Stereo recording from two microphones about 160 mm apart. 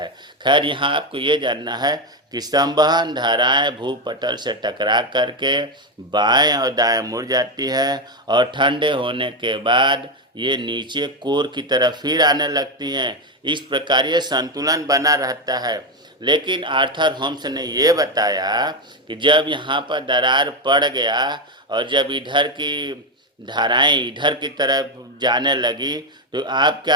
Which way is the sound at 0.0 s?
30° right (ahead or behind).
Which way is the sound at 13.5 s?
30° right (ahead or behind).